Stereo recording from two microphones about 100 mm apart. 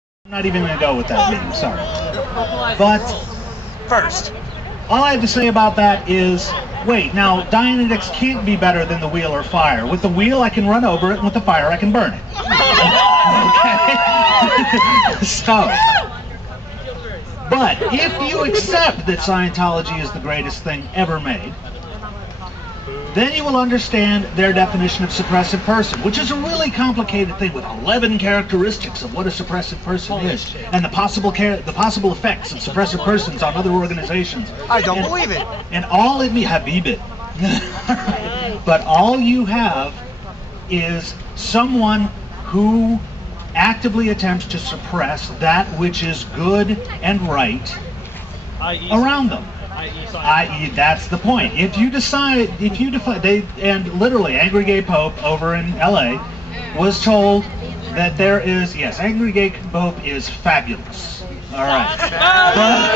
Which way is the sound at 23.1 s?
5° left (ahead or behind).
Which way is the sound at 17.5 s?
15° left (ahead or behind).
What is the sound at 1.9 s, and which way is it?
Speech, 40° left (ahead or behind).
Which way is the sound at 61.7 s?
70° left (ahead or behind).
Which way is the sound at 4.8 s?
Centre (ahead or behind).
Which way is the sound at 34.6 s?
35° left (ahead or behind).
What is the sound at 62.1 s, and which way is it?
Speech, 45° left (ahead or behind).